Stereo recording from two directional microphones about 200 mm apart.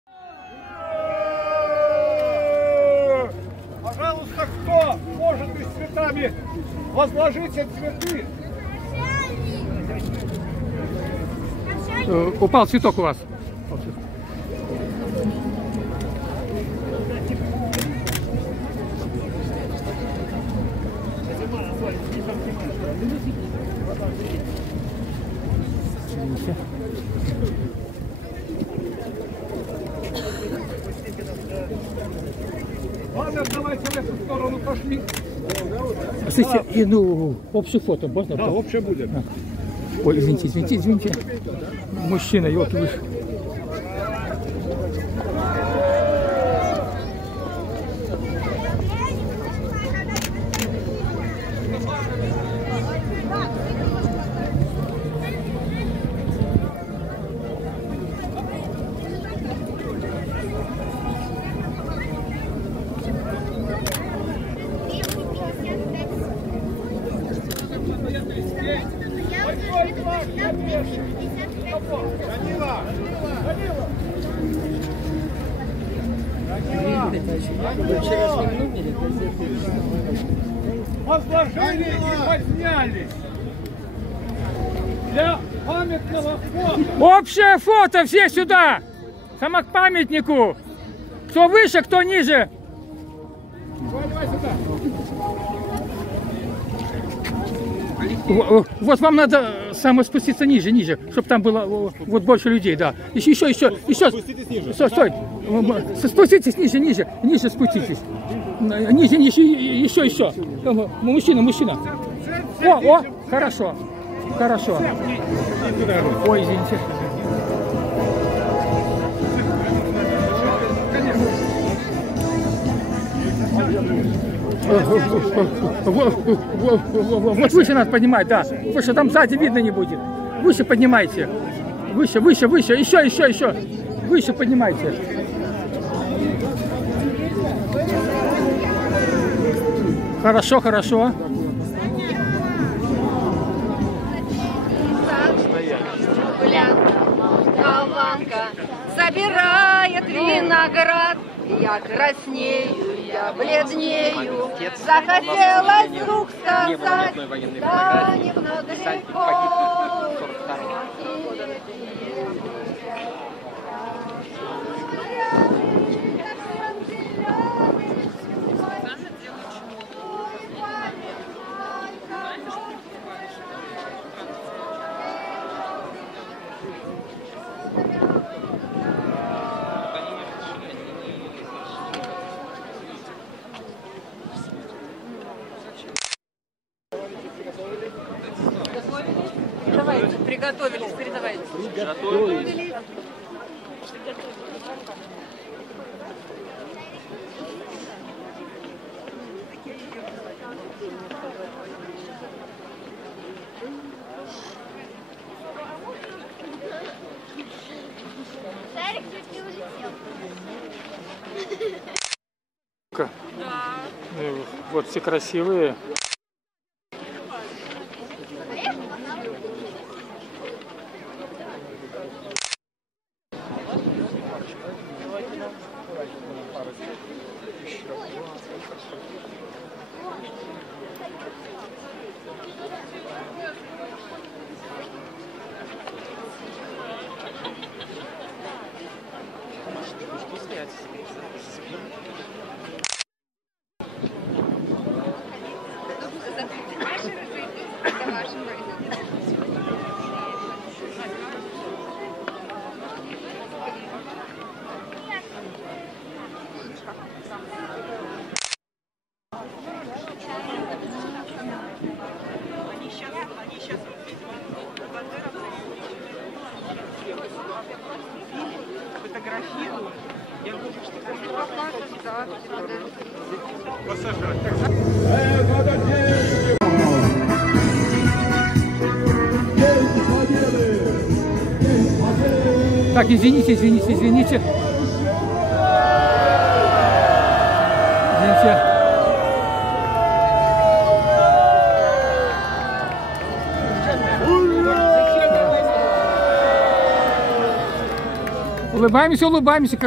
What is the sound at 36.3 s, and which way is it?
Speech, 10° left (ahead or behind).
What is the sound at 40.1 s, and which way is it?
Speech, 15° left (ahead or behind).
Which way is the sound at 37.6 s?
25° left (ahead or behind).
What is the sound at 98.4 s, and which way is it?
Speech, 5° left (ahead or behind).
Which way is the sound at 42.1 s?
10° left (ahead or behind).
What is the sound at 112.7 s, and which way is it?
Speech, 20° right (ahead or behind).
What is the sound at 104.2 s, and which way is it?
Speech, 30° right (ahead or behind).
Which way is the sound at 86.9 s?
Centre (ahead or behind).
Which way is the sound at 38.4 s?
45° left (ahead or behind).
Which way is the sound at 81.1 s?
45° right (ahead or behind).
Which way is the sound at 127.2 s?
10° right (ahead or behind).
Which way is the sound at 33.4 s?
5° right (ahead or behind).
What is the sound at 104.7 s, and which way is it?
Speech, centre (ahead or behind).